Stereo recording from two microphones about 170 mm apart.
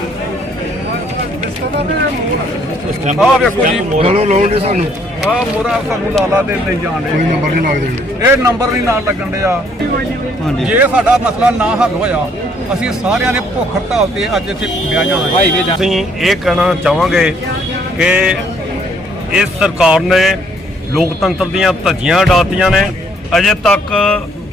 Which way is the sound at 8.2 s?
20° right (ahead or behind).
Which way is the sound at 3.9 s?
35° right (ahead or behind).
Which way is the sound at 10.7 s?
10° right (ahead or behind).